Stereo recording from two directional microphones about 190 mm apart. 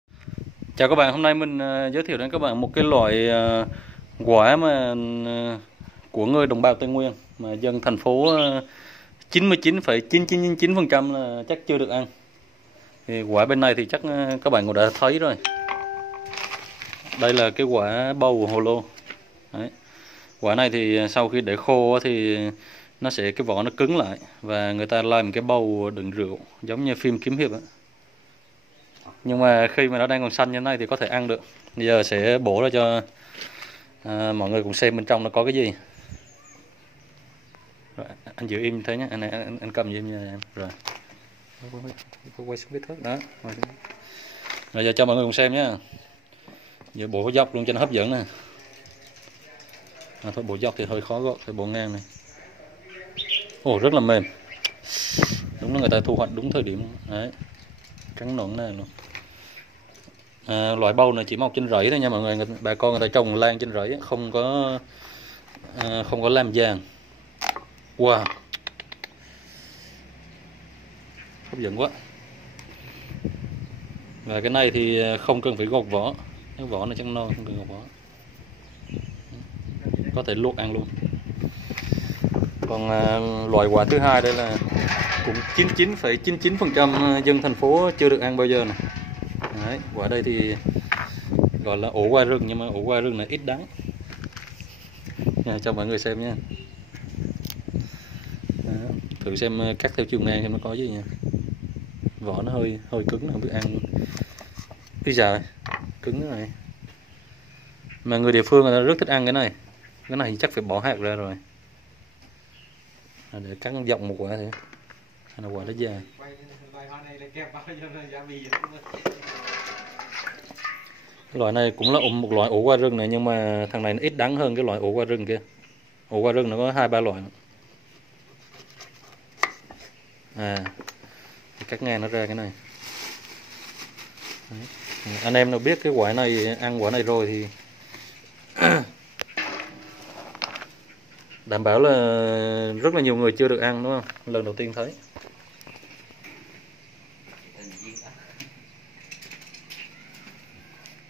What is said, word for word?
Chào các bạn, hôm nay mình giới thiệu đến các bạn một cái loại quả mà của người đồng bào Tây Nguyên mà dân thành phố chín mươi chín phẩy chín chín chín phần trăm là chắc chưa được ăn. Thì quả bên này thì chắc các bạn cũng đã thấy rồi. Đây là cái quả bầu hồ lô. Đấy. Quả này thì sau khi để khô thì nó sẽ cái vỏ nó cứng lại và người ta làm cái bầu đựng rượu giống như phim kiếm hiệp ấy. Nhưng mà khi mà nó đang còn xanh như thế này thì có thể ăn được. Bây giờ sẽ bổ ra cho à, mọi người cùng xem bên trong nó có cái gì. Rồi, anh giữ im thế nhé, anh, anh, anh cầm im nha em. Rồi. Quay xuống cái thớt đó. Rồi giờ cho mọi người cùng xem nhé. Giờ bổ dọc luôn cho nó hấp dẫn nè. À, thôi bổ dọc thì hơi khó gọt, thôi bổ ngang này. Ồ, rất là mềm. Đúng là người ta thu hoạch đúng thời điểm. Đấy. Trắng nõn này luôn. À, loại bầu này chỉ mọc trên rẫy thôi nha mọi người, người bà con người ta trồng lan trên rẫy, không có à, không có làm vàng. Wow, hấp dẫn quá. Và cái này thì không cần phải gọt vỏ, cái vỏ này trắng non không cần gọt vỏ, có thể luộc ăn luôn. Còn à, loại quả thứ hai đây là cũng chín mươi chín phẩy chín chín phần trăm dân thành phố chưa được ăn bao giờ này. Đấy, quả đây thì gọi là ổ qua rừng nhưng mà ổ qua rừng này ít đắng. Nha, cho mọi người xem nha. Đó, thử xem cắt theo chiều ngang xem nó có gì nha. Vỏ nó hơi hơi cứng, không biết ăn. Bây giờ cứng thế này. Mà người địa phương người ta rất thích ăn cái này. Cái này chắc phải bỏ hạt ra rồi. Để cắt dọc một quả thì hay là quả nó dài. Cái loại này cũng là một loại ổ qua rừng này, nhưng mà thằng này nó ít đắng hơn cái loại ổ qua rừng kia. Ổ qua rừng nó có hai ba loại. À, cắt ngang nó ra cái này. Đấy. Anh em nào biết cái quả này ăn quả này rồi thì đảm bảo là rất là nhiều người chưa được ăn, đúng không? Lần đầu tiên thấy.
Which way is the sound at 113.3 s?
20° right (ahead or behind).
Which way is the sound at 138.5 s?
35° right (ahead or behind).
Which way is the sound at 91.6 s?
25° right (ahead or behind).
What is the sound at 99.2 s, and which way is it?
Speech, 30° right (ahead or behind).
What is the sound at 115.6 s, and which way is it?
Speech, 25° right (ahead or behind).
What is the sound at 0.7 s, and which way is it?
A man's voice, centre (ahead or behind).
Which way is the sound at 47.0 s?
35° right (ahead or behind).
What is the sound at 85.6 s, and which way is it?
Speech, 20° right (ahead or behind).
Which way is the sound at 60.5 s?
35° right (ahead or behind).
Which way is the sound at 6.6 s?
20° right (ahead or behind).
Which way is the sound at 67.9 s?
25° right (ahead or behind).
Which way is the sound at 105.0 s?
15° right (ahead or behind).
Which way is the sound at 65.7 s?
30° right (ahead or behind).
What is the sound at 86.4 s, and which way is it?
Speech, 20° right (ahead or behind).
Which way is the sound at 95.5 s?
25° right (ahead or behind).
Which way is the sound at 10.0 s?
15° left (ahead or behind).